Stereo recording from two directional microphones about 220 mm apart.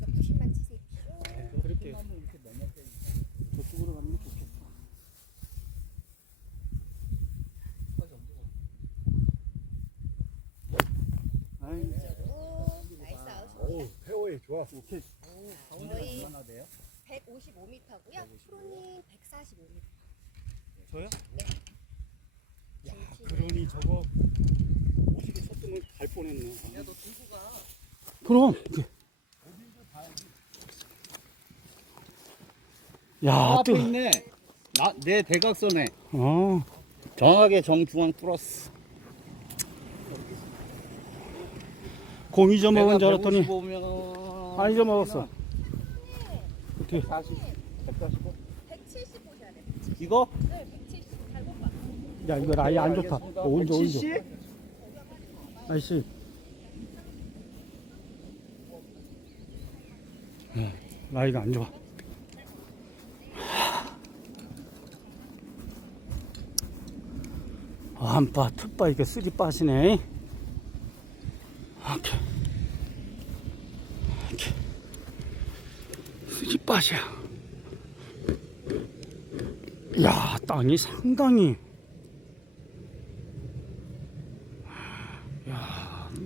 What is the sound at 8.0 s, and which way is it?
Snake, 50° right (ahead or behind).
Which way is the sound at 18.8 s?
35° right (ahead or behind).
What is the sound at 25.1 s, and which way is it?
Speech, 40° right (ahead or behind).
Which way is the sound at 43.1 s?
20° left (ahead or behind).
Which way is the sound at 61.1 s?
10° left (ahead or behind).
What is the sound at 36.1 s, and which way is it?
Speech, 5° left (ahead or behind).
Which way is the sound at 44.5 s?
15° left (ahead or behind).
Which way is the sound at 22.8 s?
40° right (ahead or behind).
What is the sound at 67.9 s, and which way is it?
Speech, 10° left (ahead or behind).